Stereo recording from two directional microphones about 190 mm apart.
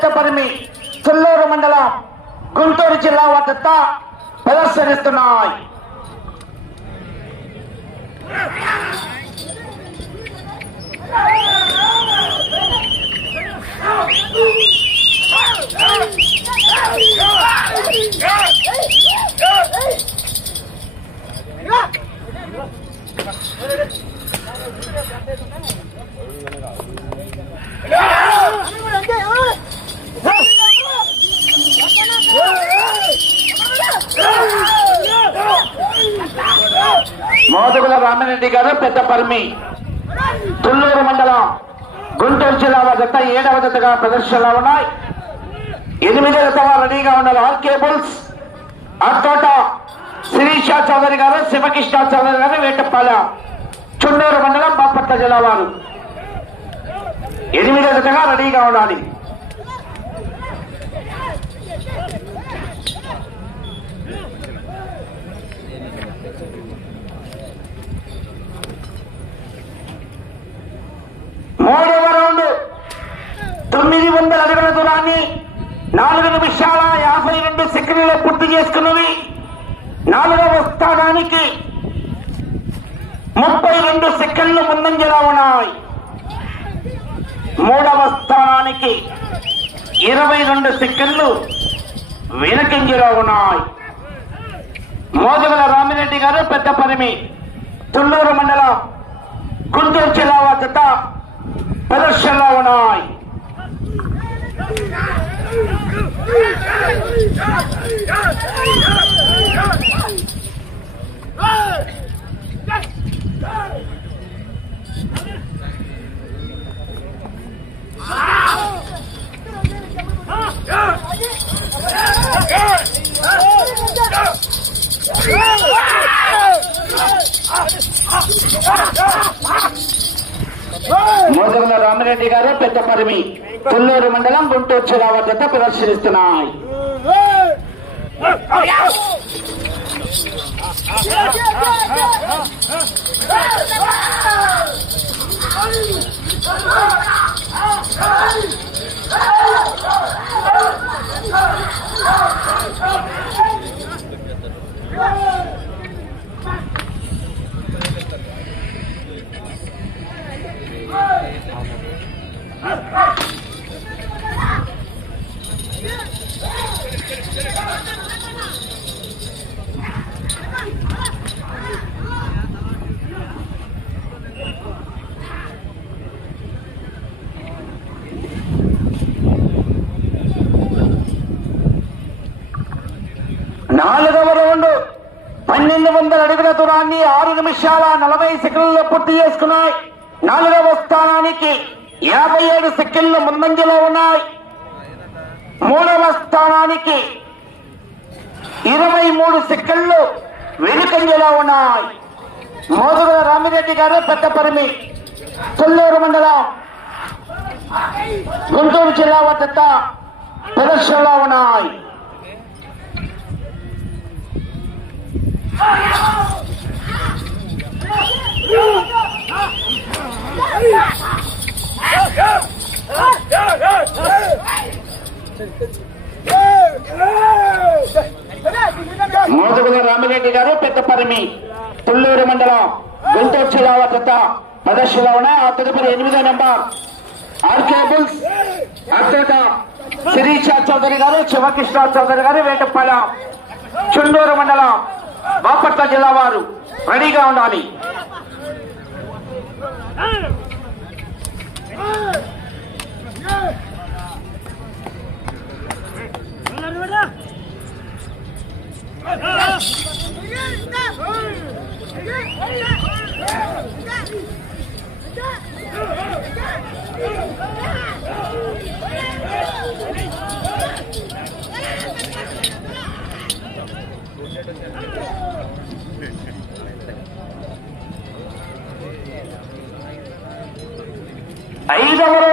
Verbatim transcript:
పరిమి తుల్లూరు మండలం గుంటూరు జిల్లా వద్ద ప్రదర్శనిస్తున్నాయి. మోదుగుల రామిరెడ్డి గారు పెద్ద పరిమి తుల్లూరు మండలం గుంటూరు జిల్లా జత ఏడవ జతగా ప్రదర్శనలో ఉన్నాయి. ఎనిమిది జతగా రెడీగా ఉన్నారు. ఆల్ కేబుల్స్ అత్తోట శిరీష చౌదరి గారు, శివకృష్ణ చౌదరి గారు, వేటపాలెం చుండూరు మండలం బాపట్ల జిల్లా వారు ఎనిమిది జతగా రెడీగా ఉండాలి. మూడవ రౌండ్ తొమ్మిది వందల అడుగుల దూరాన్ని నాలుగు నిమిషాల యాభై రెండు సెకండ్లలో పూర్తి చేసుకున్నవి. నాలుగవ స్థానానికి ముప్పై రెండు సెకండ్లు ముందంజలా ఉన్నాయి. మూడవ స్థానానికి ఇరవై రెండు సెకండ్లు వెనకంజలా ఉన్నాయి. మోదుగుల రామిరెడ్డి గారు పెద్ద పరిమి తుల్లూరు మండలం గుంటూరు జిల్లా వద్ద ప్రదర్శనలో ఉన్నాయి. మోదుగుల రామిరెడ్డి గారు పెద్ద పరిమి తుల్లూరు మండలం గుంటూరు జిల్లా వద్ద ప్రదర్శనిస్తున్నాయి. నాలుగవ రౌండ్ పన్నెండు వందల అడుగుల దూరాన్ని ఆరు నిమిషాల నలభై సెకండ్లలో పూర్తి చేసుకున్నాయి. నాలుగవ స్థానానికి యాభై ఏడు సెకండ్లు ముందంజలో ఉన్నాయి. మూడవ స్థానానికి ఇరవై మూడు సెకండ్లు వెనుకంజలో ఉన్నాయి. మోదుగుల రామిరెడ్డి గారు పెద్ద పరిమి తుల్లూరు మండలం గుంటూరు జిల్లా వద్ద ప్రదర్శనలో ఉన్నాయి. మోదుగుల రామిరెడ్డి గారు పెద్ద పరిమి తుల్లూరు మండలం గుంటూరు జిల్లా వద్ద ప్రదర్శనలో ఉన్నాయి. ఆ తదుపరి ఎనిమిదో నెంబర్ ఆర్కేబుల్స్ అత్తోట శిరీష చౌదరి గారు, శివకృష్ణ చౌదరి గారు, వేటపాలెం చుండూరు మండలం బాపట్ల జిల్లా వారు రెడీగా ఉండాలి. ఐదవ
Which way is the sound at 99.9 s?
10° left (ahead or behind).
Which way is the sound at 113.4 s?
5° right (ahead or behind).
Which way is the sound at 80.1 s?
15° left (ahead or behind).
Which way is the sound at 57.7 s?
10° left (ahead or behind).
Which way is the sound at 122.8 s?
15° left (ahead or behind).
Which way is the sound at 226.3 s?
15° left (ahead or behind).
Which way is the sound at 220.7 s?
5° left (ahead or behind).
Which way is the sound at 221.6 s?
10° left (ahead or behind).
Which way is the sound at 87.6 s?
15° left (ahead or behind).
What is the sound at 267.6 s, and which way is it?
Hubbub, 5° left (ahead or behind).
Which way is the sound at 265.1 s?
10° left (ahead or behind).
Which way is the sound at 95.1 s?
5° left (ahead or behind).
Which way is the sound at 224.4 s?
10° left (ahead or behind).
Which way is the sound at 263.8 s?
Centre (ahead or behind).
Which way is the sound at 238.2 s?
40° right (ahead or behind).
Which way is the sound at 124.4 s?
15° left (ahead or behind).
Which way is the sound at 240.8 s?
20° right (ahead or behind).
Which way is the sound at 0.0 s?
15° right (ahead or behind).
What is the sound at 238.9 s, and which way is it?
A man's voice, 55° right (ahead or behind).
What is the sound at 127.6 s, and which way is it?
Music, 15° left (ahead or behind).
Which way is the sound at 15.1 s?
Centre (ahead or behind).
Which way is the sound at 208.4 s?
25° right (ahead or behind).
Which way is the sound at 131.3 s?
45° right (ahead or behind).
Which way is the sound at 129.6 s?
15° right (ahead or behind).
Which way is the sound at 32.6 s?
Centre (ahead or behind).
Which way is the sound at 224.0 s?
15° right (ahead or behind).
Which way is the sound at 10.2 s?
Centre (ahead or behind).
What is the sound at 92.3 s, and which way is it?
A man's voice, 15° left (ahead or behind).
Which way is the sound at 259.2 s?
Centre (ahead or behind).